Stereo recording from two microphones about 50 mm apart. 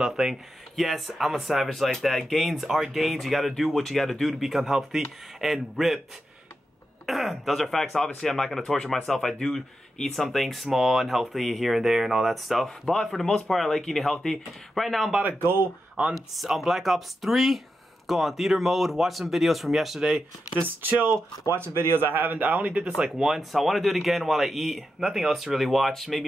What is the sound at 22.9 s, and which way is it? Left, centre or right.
Speech, centre.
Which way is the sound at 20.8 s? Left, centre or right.
Right.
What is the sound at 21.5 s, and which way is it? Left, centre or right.
Speech, right.